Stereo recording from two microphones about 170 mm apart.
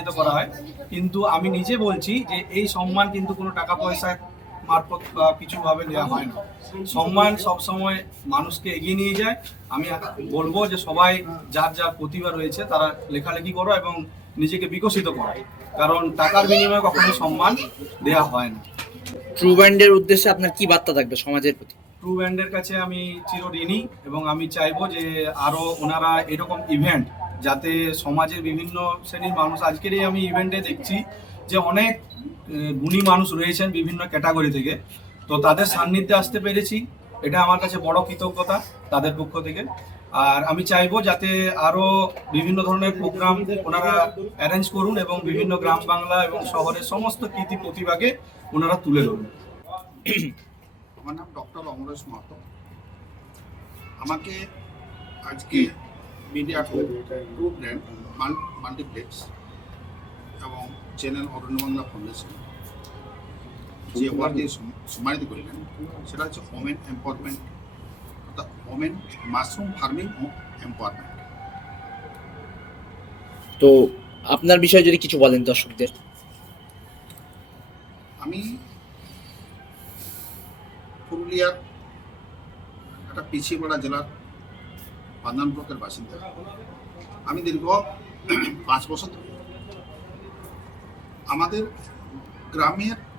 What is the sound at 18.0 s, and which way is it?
A man's voice, 5° left (ahead or behind).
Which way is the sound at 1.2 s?
Centre (ahead or behind).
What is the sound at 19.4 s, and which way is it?
Speech, 65° left (ahead or behind).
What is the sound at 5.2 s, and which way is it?
A man's voice, 5° left (ahead or behind).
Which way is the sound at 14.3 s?
5° left (ahead or behind).